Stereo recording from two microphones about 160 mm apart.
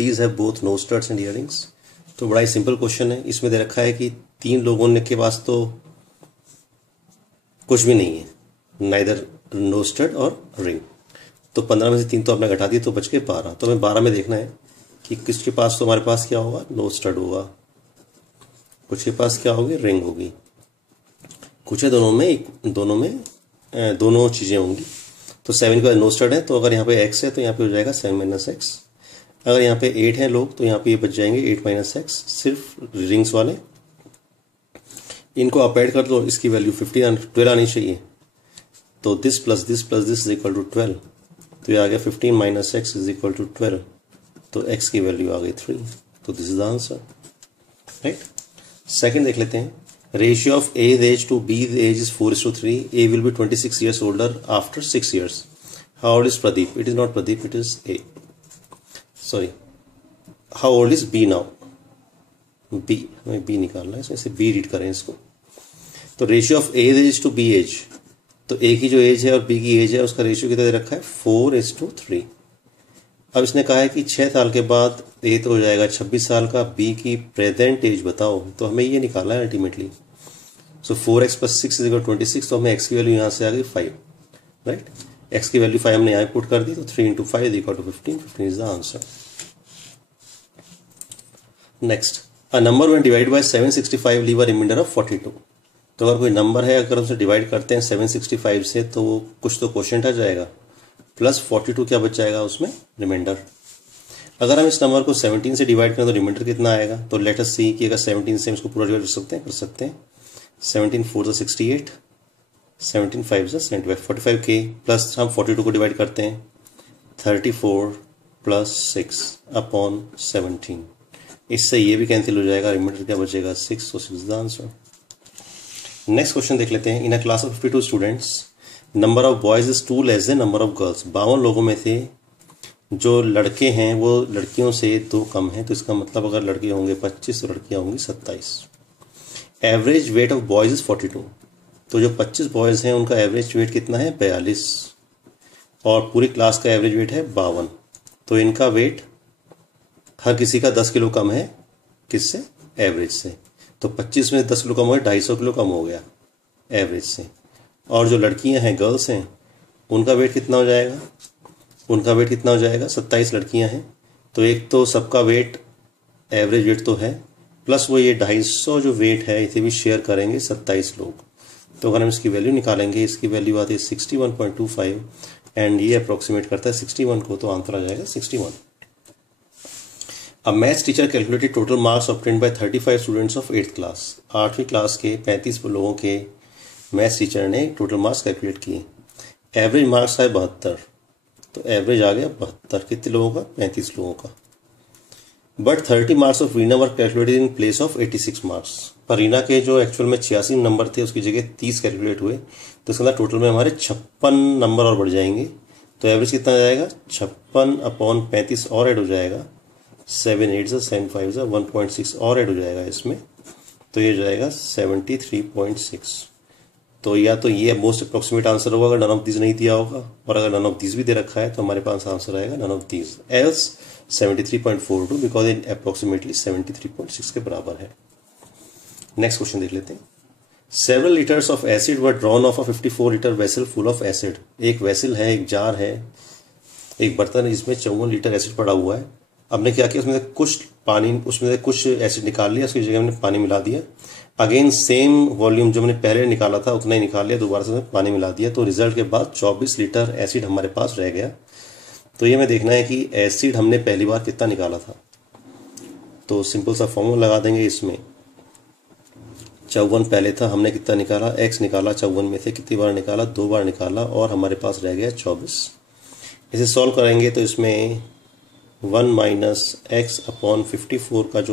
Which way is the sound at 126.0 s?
35° left (ahead or behind).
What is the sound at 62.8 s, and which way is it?
Speech, 35° left (ahead or behind).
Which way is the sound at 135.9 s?
30° left (ahead or behind).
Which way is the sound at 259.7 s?
35° left (ahead or behind).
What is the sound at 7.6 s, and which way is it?
Speech, 35° left (ahead or behind).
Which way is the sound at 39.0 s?
35° left (ahead or behind).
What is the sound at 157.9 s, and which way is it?
Speech, 35° left (ahead or behind).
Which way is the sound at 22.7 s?
30° left (ahead or behind).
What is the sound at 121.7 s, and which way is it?
Speech, 30° left (ahead or behind).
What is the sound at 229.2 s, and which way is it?
Speech, 35° left (ahead or behind).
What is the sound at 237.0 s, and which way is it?
Speech, 35° left (ahead or behind).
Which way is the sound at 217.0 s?
35° left (ahead or behind).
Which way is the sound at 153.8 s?
35° left (ahead or behind).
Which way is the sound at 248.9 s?
30° left (ahead or behind).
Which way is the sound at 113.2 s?
35° left (ahead or behind).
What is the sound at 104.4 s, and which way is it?
Speech, 30° left (ahead or behind).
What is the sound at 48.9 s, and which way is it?
Speech, 25° left (ahead or behind).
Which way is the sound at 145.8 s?
30° left (ahead or behind).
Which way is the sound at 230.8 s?
35° left (ahead or behind).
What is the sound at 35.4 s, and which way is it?
Speech, 40° left (ahead or behind).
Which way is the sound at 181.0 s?
35° left (ahead or behind).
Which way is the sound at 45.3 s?
35° left (ahead or behind).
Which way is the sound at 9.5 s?
35° left (ahead or behind).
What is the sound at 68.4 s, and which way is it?
Speech, 30° left (ahead or behind).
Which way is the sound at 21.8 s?
35° left (ahead or behind).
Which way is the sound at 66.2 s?
35° left (ahead or behind).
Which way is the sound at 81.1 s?
30° left (ahead or behind).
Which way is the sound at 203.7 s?
30° left (ahead or behind).